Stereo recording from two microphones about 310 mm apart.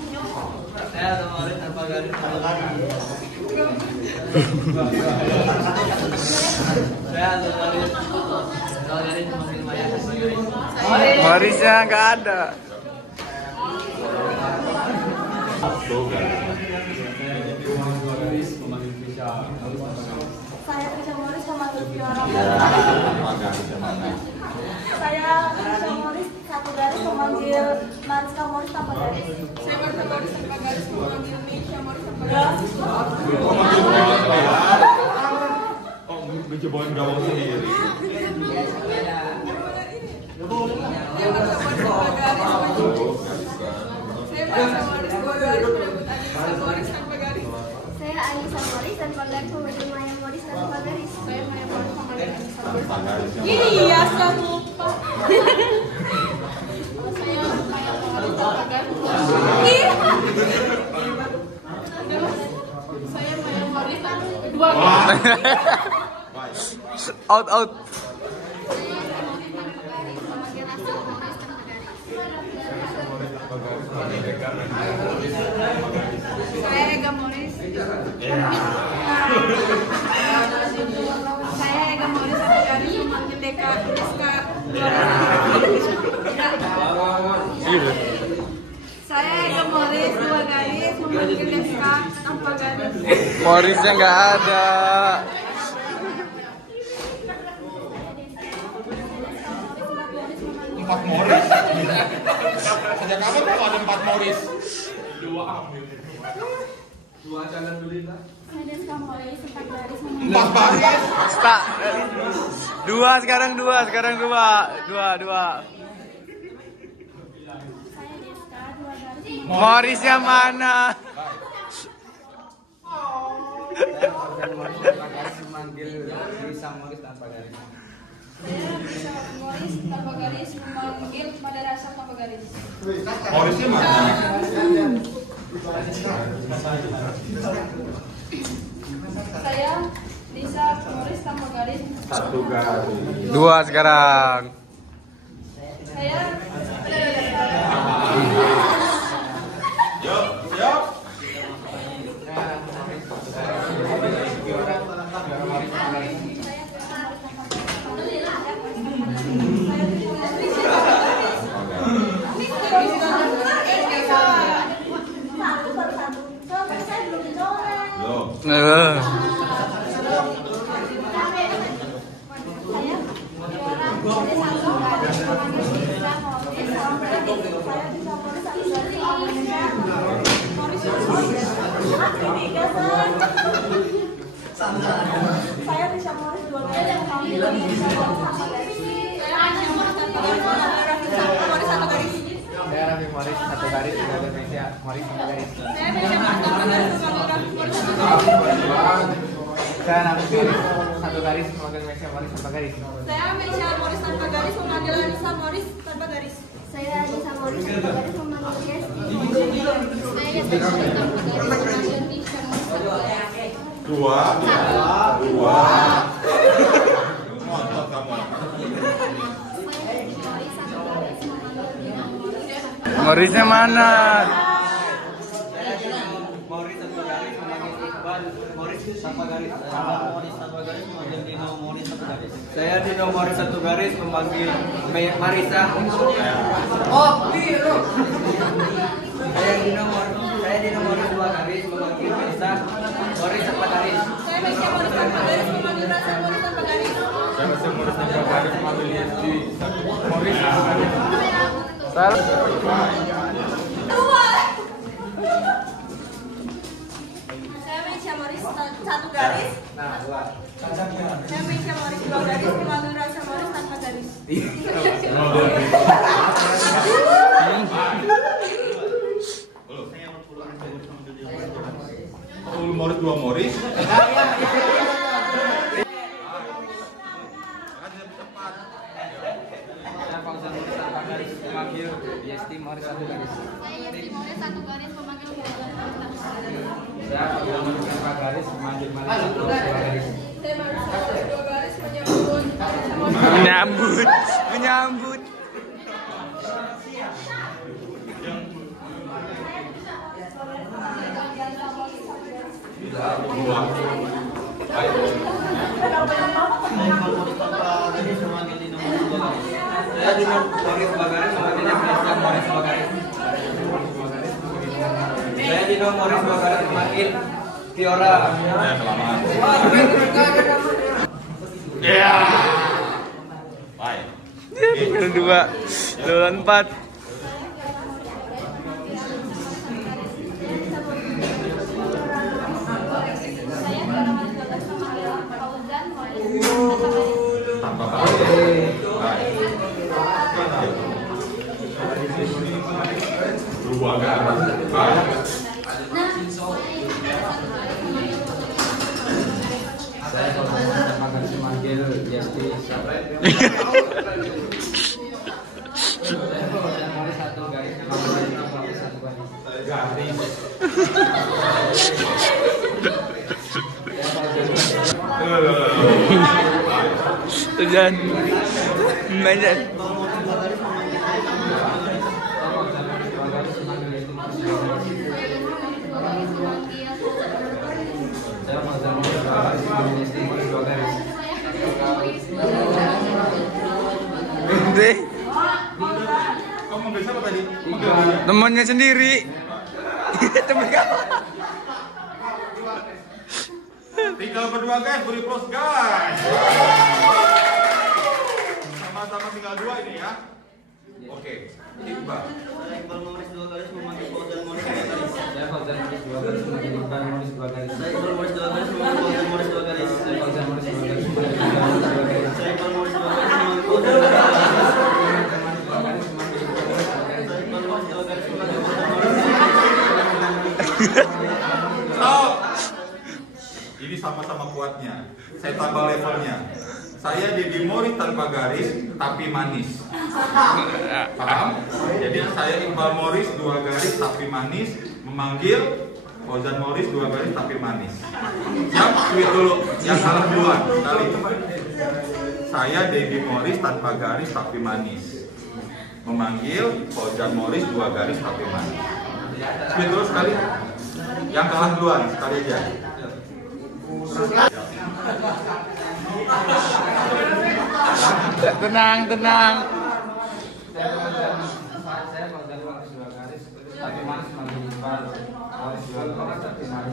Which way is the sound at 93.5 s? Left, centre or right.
Centre.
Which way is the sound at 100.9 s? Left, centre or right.
Right.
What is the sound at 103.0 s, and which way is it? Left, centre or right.
Speech, right.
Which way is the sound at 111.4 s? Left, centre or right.
Centre.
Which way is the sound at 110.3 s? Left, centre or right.
Right.